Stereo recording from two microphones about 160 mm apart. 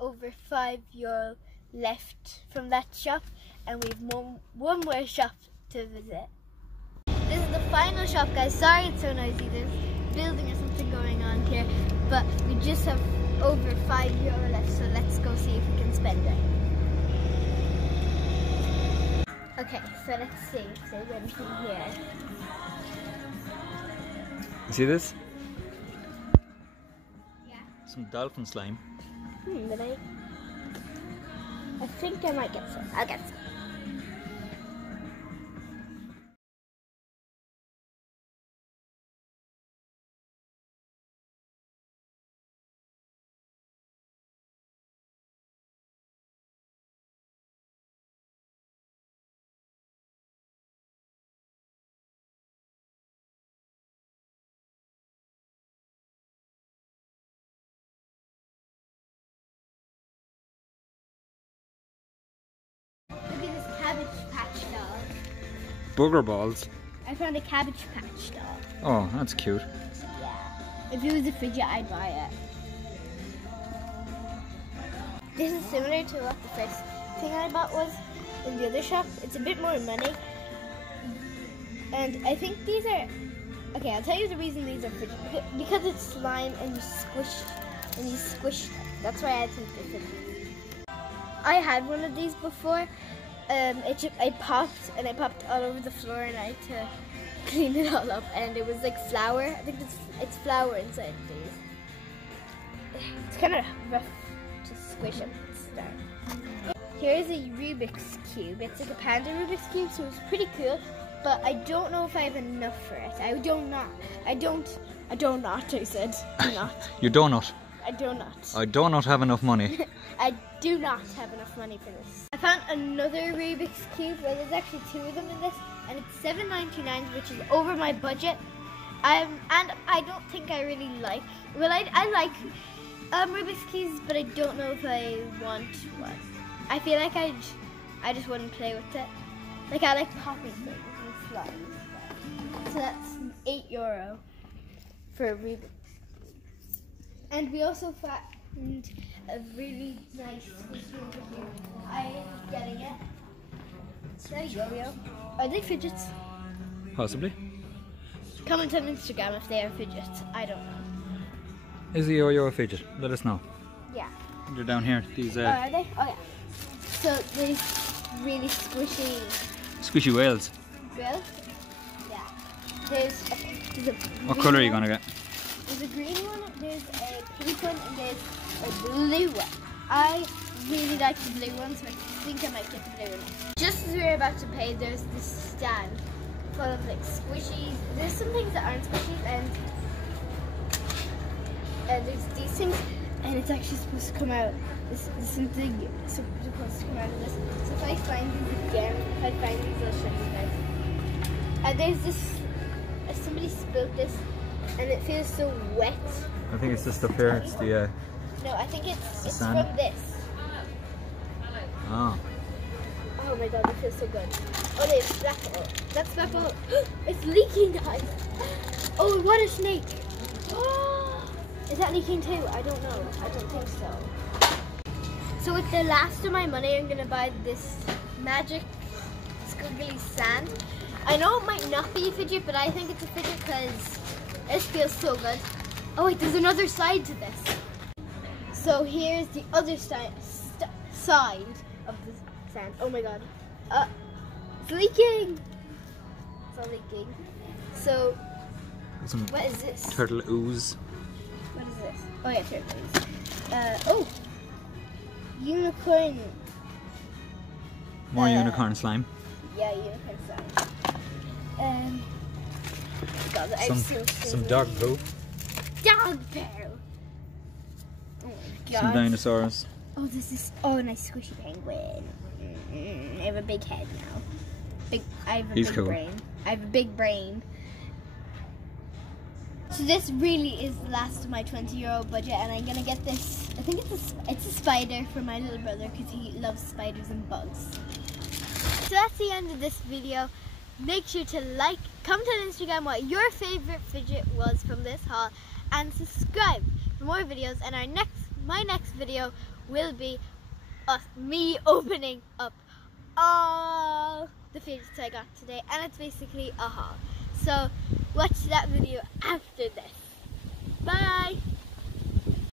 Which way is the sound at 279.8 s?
Centre (ahead or behind).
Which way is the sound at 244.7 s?
50° right (ahead or behind).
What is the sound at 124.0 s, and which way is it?
A child's voice, 15° left (ahead or behind).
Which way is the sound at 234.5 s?
10° right (ahead or behind).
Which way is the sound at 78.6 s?
45° right (ahead or behind).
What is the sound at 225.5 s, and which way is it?
A woman's voice, 5° right (ahead or behind).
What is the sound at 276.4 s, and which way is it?
Speech, 70° right (ahead or behind).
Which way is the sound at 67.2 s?
35° right (ahead or behind).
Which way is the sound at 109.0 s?
65° right (ahead or behind).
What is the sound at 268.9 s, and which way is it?
A woman's voice, centre (ahead or behind).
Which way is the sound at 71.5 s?
45° right (ahead or behind).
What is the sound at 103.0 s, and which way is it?
A child's voice, 75° right (ahead or behind).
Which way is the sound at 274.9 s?
65° right (ahead or behind).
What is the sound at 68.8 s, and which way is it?
A woman's voice, centre (ahead or behind).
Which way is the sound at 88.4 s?
Centre (ahead or behind).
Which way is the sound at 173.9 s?
Centre (ahead or behind).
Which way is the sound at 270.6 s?
75° right (ahead or behind).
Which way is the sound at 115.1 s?
Centre (ahead or behind).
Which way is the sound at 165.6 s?
15° left (ahead or behind).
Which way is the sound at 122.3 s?
Centre (ahead or behind).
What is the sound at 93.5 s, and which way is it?
A woman's voice, 5° right (ahead or behind).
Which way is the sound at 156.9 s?
Centre (ahead or behind).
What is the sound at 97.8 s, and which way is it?
A woman's voice, centre (ahead or behind).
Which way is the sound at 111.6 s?
55° right (ahead or behind).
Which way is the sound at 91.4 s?
5° right (ahead or behind).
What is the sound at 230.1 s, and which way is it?
A woman's voice, 5° right (ahead or behind).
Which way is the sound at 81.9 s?
45° right (ahead or behind).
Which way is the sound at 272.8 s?
70° right (ahead or behind).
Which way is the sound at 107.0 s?
65° right (ahead or behind).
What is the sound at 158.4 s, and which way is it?
A woman's voice, 65° left (ahead or behind).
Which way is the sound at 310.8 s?
Centre (ahead or behind).